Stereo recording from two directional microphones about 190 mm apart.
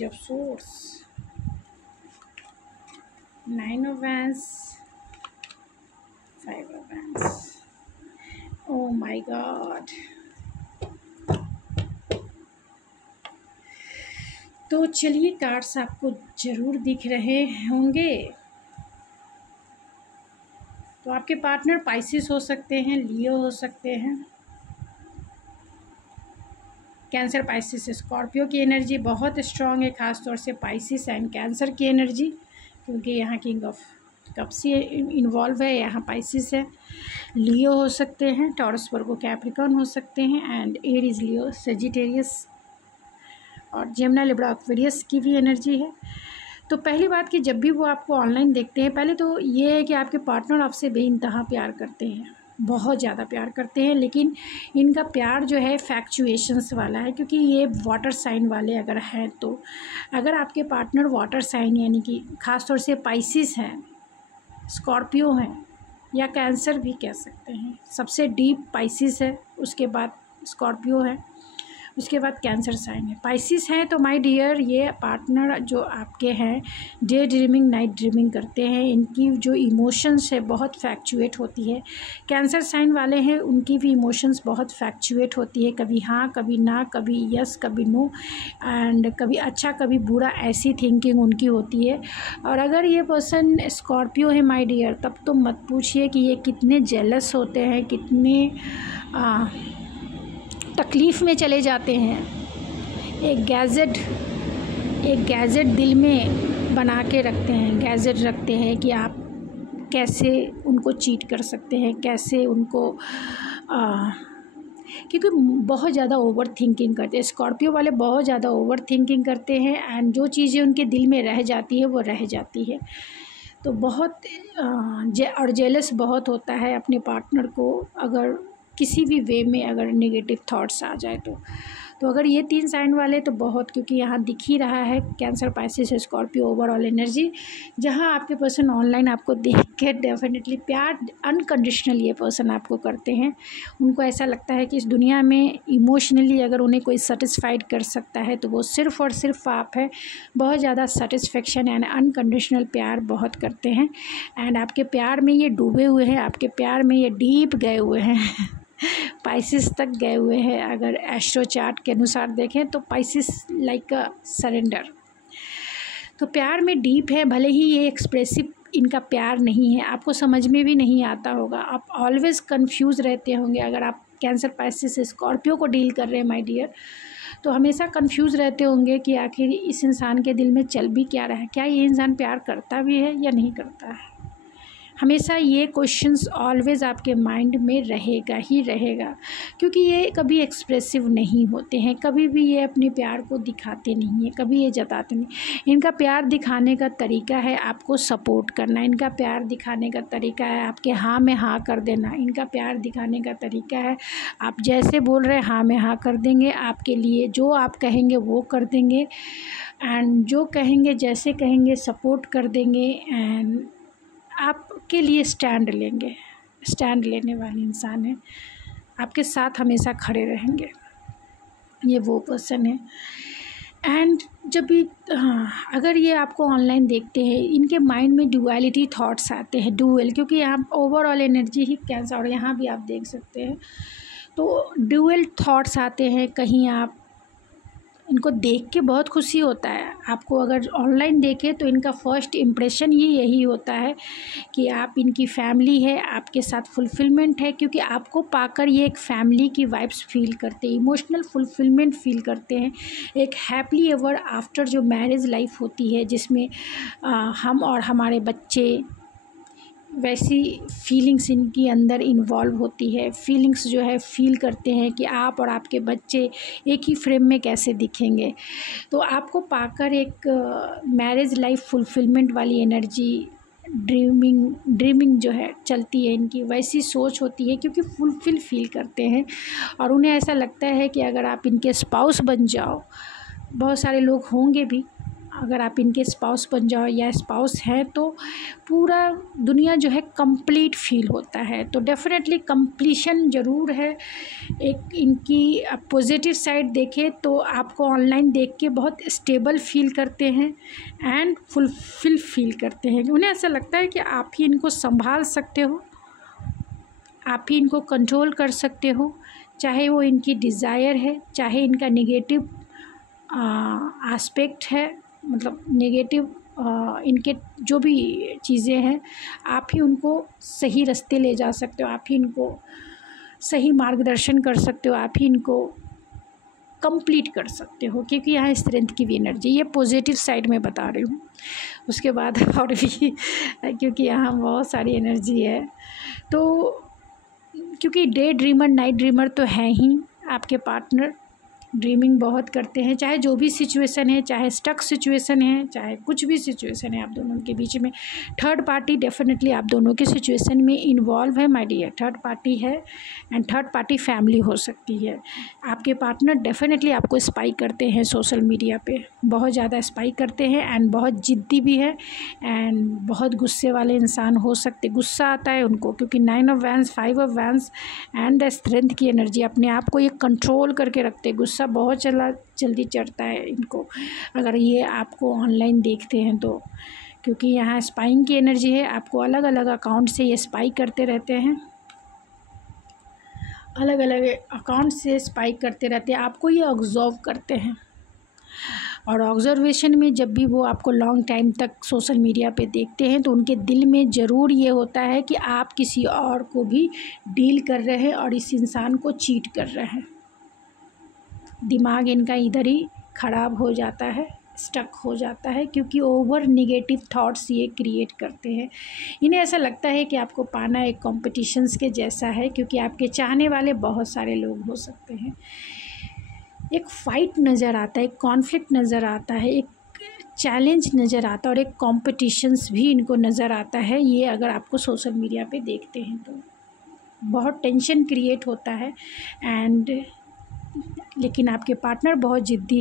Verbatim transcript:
of Swords, Nine of Wands, Five of Wands. Oh my God. तो चलिए cards आपको ज़रूर दिख रहे होंगे। तो आपके पार्टनर पाइसिस हो सकते हैं, लियो हो सकते हैं, कैंसर, पाइसिस, स्कॉर्पियो की एनर्जी बहुत स्ट्रॉन्ग है, ख़ास तौर से पाइसिस एंड कैंसर की एनर्जी, क्योंकि यहाँ किंग ऑफ कप्स इन्वॉल्व है, यहाँ पाइसिस है। लियो हो सकते हैं, टॉरस, वर्गो, कैप्रिकॉर्न हो सकते हैं, एंड एरीज, लियो, सेजिटेरियस और जेमिनी, लिब्रा, एक्वेरियस की भी एनर्जी है। तो पहली बात कि जब भी वो आपको ऑनलाइन देखते हैं, पहले तो ये है कि आपके पार्टनर आपसे बेइंतहा प्यार करते हैं, बहुत ज़्यादा प्यार करते हैं, लेकिन इनका प्यार जो है फैक्चुएशंस वाला है, क्योंकि ये वाटर साइन वाले अगर हैं तो अगर आपके पार्टनर वाटर साइन यानी कि ख़ास तौर से पाइसिस हैं, स्कॉर्पियो हैं या कैंसर भी कह सकते हैं, सबसे डीप पाइसिस है, उसके बाद स्कॉर्पियो है, उसके बाद कैंसर साइन है। पाइसिस हैं तो माय डियर ये पार्टनर जो आपके हैं डे ड्रीमिंग, नाइट ड्रीमिंग करते हैं, इनकी जो इमोशंस है बहुत फैक्चुएट होती है। कैंसर साइन वाले हैं, उनकी भी इमोशंस बहुत फैक्चुएट होती है, कभी हाँ कभी ना, कभी यस कभी नो, एंड कभी अच्छा कभी बुरा, ऐसी थिंकिंग उनकी होती है। और अगर ये पर्सन स्कॉर्पियो है माय डियर, तब तो मत पूछिए कि ये कितने जेलस होते हैं, कितने आ, तकलीफ़ में चले जाते हैं। एक गैजेट एक गैजेट दिल में बना के रखते हैं, गैजेट रखते हैं कि आप कैसे उनको चीट कर सकते हैं, कैसे उनको आ, क्योंकि बहुत ज़्यादा ओवर थिंकिंग करते हैं स्कॉर्पियो वाले, बहुत ज़्यादा ओवर थिंकिंग करते हैं, एंड जो चीज़ें उनके दिल में रह जाती है वो रह जाती है। तो बहुत जे, और जेलस बहुत होता है अपने पार्टनर को, अगर किसी भी वे में अगर नेगेटिव थॉट्स आ जाए तो तो अगर ये तीन साइन वाले तो बहुत, क्योंकि यहाँ दिख ही रहा है cancer, Pisces, Scorpio overall energy, जहाँ आपके पर्सन ऑनलाइन आपको देख के डेफिनेटली प्यार अनकंडीशनल ये पर्सन आपको करते हैं। उनको ऐसा लगता है कि इस दुनिया में इमोशनली अगर उन्हें कोई सेटिस्फाइड कर सकता है तो वो सिर्फ़ और सिर्फ आप है। बहुत ज़्यादा सेटिस्फेक्शन एंड अनकंडीशनल प्यार बहुत करते हैं, एंड आपके प्यार में ये डूबे हुए हैं, आपके प्यार में ये डीप गए हुए हैं, पाइसिस तक गए हुए हैं। अगर एस्ट्रो चार्ट के अनुसार देखें तो पाइसिस लाइक अ सरेंडर, तो प्यार में डीप है। भले ही ये एक्सप्रेसिव इनका प्यार नहीं है, आपको समझ में भी नहीं आता होगा, आप ऑलवेज़ कंफ्यूज रहते होंगे। अगर आप कैंसर, पाइसिस, स्कॉर्पियो को डील कर रहे हैं माय डियर, तो हमेशा कंफ्यूज रहते होंगे कि आखिर इस इंसान के दिल में चल भी क्या रहा है, क्या ये इंसान प्यार करता भी है या नहीं करता है। हमेशा ये क्वेश्चंस ऑलवेज़ आपके माइंड में रहेगा ही रहेगा, क्योंकि ये कभी एक्सप्रेसिव नहीं होते हैं, कभी भी ये अपने प्यार को दिखाते नहीं हैं, कभी ये जताते नहीं। इनका प्यार दिखाने का तरीका है आपको सपोर्ट करना, इनका प्यार दिखाने का तरीका है आपके हाँ में हाँ कर देना, इनका प्यार दिखाने का तरीका है आप जैसे बोल रहे हैं हाँ में हाँ कर देंगे, आपके लिए जो आप कहेंगे वो कर देंगे, एंड जो कहेंगे जैसे कहेंगे सपोर्ट कर देंगे, एंड आपके लिए स्टैंड लेंगे, स्टैंड लेने वाले इंसान हैं, आपके साथ हमेशा खड़े रहेंगे। ये वो पर्सन है। एंड जब भी हाँ अगर ये आपको ऑनलाइन देखते हैं, इनके माइंड में डुअलिटी थॉट्स आते हैं, डुअल, क्योंकि यहाँ ओवरऑल एनर्जी ही कैंसर, और यहाँ भी आप देख सकते हैं तो डुअल थॉट्स आते हैं। कहीं आप इनको देख के बहुत खुशी होता है, आपको अगर ऑनलाइन देखें तो इनका फर्स्ट इम्प्रेशन ही यही होता है कि आप इनकी फैमिली है, आपके साथ फुलफिलमेंट है, क्योंकि आपको पाकर ये एक फैमिली की वाइब्स फील करते हैं, इमोशनल फुलफिलमेंट फील करते हैं। एक हैप्पली एवर आफ्टर जो मैरिज लाइफ होती है जिसमें आ, हम और हमारे बच्चे, वैसी फीलिंग्स इनकी अंदर इन्वॉल्व होती है। फीलिंग्स जो है फील करते हैं कि आप और आपके बच्चे एक ही फ्रेम में कैसे दिखेंगे। तो आपको पाकर एक मैरिज लाइफ फुलफिलमेंट वाली एनर्जी, ड्रीमिंग ड्रीमिंग जो है चलती है इनकी, वैसी सोच होती है, क्योंकि फुलफिल फील करते हैं। और उन्हें ऐसा लगता है कि अगर आप इनके स्पाउस बन जाओ, बहुत सारे लोग होंगे भी, अगर आप इनके स्पाउस बन जाओ या स्पाउस है तो पूरा दुनिया जो है कंप्लीट फील होता है। तो डेफिनेटली कंप्लीशन ज़रूर है। एक इनकी पॉजिटिव साइड देखें तो आपको ऑनलाइन देख के बहुत स्टेबल फील करते हैं एंड फुलफिल फील करते हैं। उन्हें ऐसा लगता है कि आप ही इनको संभाल सकते हो, आप ही इनको कंट्रोल कर सकते हो, चाहे वो इनकी डिज़ायर है, चाहे इनका नेगेटिव एस्पेक्ट है, मतलब नेगेटिव इनके जो भी चीज़ें हैं, आप ही उनको सही रास्ते ले जा सकते हो, आप ही इनको सही मार्गदर्शन कर सकते हो, आप ही इनको कंप्लीट कर सकते हो, क्योंकि यहाँ स्ट्रेंथ की भी एनर्जी, ये पॉजिटिव साइड में बता रही हूँ। उसके बाद और भी, क्योंकि यहाँ बहुत सारी एनर्जी है, तो क्योंकि डे ड्रीमर नाइट ड्रीमर तो है ही आपके पार्टनर, ड्रीमिंग बहुत करते हैं, चाहे जो भी सिचुएशन है, चाहे स्टक सिचुएशन है, चाहे कुछ भी सिचुएशन है आप दोनों के बीच में। थर्ड पार्टी डेफिनेटली आप दोनों के सिचुएशन में इन्वॉल्व है माय डियर, थर्ड पार्टी है एंड थर्ड पार्टी फैमिली हो सकती है। आपके पार्टनर डेफिनेटली आपको स्पाई करते हैं सोशल मीडिया पे, बहुत ज़्यादा स्पाई करते हैं एंड बहुत ज़िद्दी भी है एंड बहुत गुस्से वाले इंसान हो सकते, गुस्सा आता है उनको, क्योंकि nine of vents, five of vents and the strength की एनर्जी, अपने आप को ये कंट्रोल करके रखते, गुस्सा बहुत चला जल्दी चढ़ता है इनको अगर ये आपको ऑनलाइन देखते हैं तो, क्योंकि यहाँ स्पाइंग की एनर्जी है। आपको अलग अलग अकाउंट से ये स्पाई करते रहते हैं, अलग अलग अकाउंट से स्पाई करते रहते हैं, आपको ये ऑब्जर्व करते हैं। और ऑब्जर्वेशन में जब भी वो आपको लॉन्ग टाइम तक सोशल मीडिया पे देखते हैं तो उनके दिल में ज़रूर ये होता है कि आप किसी और को भी डील कर रहे हैं और इस इंसान को चीट कर रहे हैं। दिमाग इनका इधर ही ख़राब हो जाता है, स्टक हो जाता है, क्योंकि ओवर नेगेटिव थॉट्स ये क्रिएट करते हैं। इन्हें ऐसा लगता है कि आपको पाना एक कॉम्पिटिशन्स के जैसा है, क्योंकि आपके चाहने वाले बहुत सारे लोग हो सकते हैं। एक फ़ाइट नज़र आता है, एक कॉन्फ्लिक्ट नज़र आता है, एक चैलेंज नज़र आता है और एक कॉम्पिटिशन्स भी इनको नज़र आता है। ये अगर आपको सोशल मीडिया पे देखते हैं तो बहुत टेंशन क्रिएट होता है एंड लेकिन आपके पार्टनर बहुत ज़िद्दी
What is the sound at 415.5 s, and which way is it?
Owl, 40° left (ahead or behind).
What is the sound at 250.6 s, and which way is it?
Speech, 50° left (ahead or behind).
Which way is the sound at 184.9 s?
50° left (ahead or behind).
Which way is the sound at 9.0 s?
45° left (ahead or behind).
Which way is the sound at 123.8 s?
50° left (ahead or behind).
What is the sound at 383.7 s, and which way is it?
A woman's voice, 40° left (ahead or behind).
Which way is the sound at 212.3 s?
60° left (ahead or behind).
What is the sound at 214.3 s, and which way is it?
A woman's voice, 55° left (ahead or behind).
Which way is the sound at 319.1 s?
50° left (ahead or behind).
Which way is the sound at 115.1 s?
50° left (ahead or behind).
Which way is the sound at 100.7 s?
50° left (ahead or behind).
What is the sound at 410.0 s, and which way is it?
Speech, 40° left (ahead or behind).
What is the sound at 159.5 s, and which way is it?
A woman's voice, 50° left (ahead or behind).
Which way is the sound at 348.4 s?
55° left (ahead or behind).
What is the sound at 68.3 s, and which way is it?
A woman's voice, 55° left (ahead or behind).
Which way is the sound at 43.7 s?
55° left (ahead or behind).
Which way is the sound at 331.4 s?
45° left (ahead or behind).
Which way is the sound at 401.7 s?
55° left (ahead or behind).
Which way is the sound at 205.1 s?
50° left (ahead or behind).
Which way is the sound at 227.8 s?
50° left (ahead or behind).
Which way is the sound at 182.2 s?
50° left (ahead or behind).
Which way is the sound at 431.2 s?
45° left (ahead or behind).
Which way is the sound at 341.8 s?
50° left (ahead or behind).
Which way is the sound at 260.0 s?
45° left (ahead or behind).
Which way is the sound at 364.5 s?
60° left (ahead or behind).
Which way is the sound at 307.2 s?
55° left (ahead or behind).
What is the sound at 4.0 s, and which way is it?
Speech, 50° left (ahead or behind).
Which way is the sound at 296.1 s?
55° left (ahead or behind).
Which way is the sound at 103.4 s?
55° left (ahead or behind).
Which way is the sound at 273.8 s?
55° left (ahead or behind).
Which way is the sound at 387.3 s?
50° left (ahead or behind).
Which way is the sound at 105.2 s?
55° left (ahead or behind).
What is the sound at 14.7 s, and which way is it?
Speech, 45° left (ahead or behind).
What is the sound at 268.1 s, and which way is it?
Speech, 45° left (ahead or behind).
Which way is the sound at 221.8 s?
55° left (ahead or behind).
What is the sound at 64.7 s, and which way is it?
Speech, 55° left (ahead or behind).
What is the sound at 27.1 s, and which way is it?
A woman's voice, 50° left (ahead or behind).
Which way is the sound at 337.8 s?
55° left (ahead or behind).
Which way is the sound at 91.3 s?
55° left (ahead or behind).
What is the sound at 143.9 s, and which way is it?
A woman's voice, 50° left (ahead or behind).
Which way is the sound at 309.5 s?
50° left (ahead or behind).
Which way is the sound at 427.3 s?
40° left (ahead or behind).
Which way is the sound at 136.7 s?
45° left (ahead or behind).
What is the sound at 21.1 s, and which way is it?
Speech, 50° left (ahead or behind).